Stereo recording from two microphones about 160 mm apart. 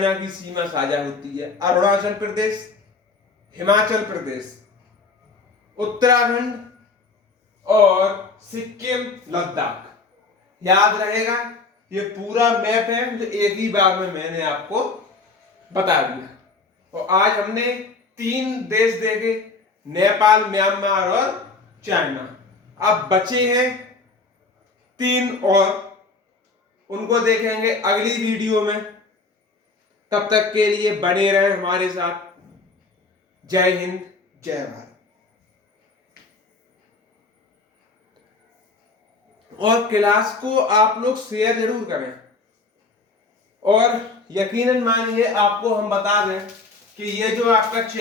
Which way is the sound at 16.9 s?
25° right (ahead or behind).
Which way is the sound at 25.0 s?
25° right (ahead or behind).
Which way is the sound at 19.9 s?
25° right (ahead or behind).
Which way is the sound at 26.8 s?
20° right (ahead or behind).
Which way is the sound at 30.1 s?
25° right (ahead or behind).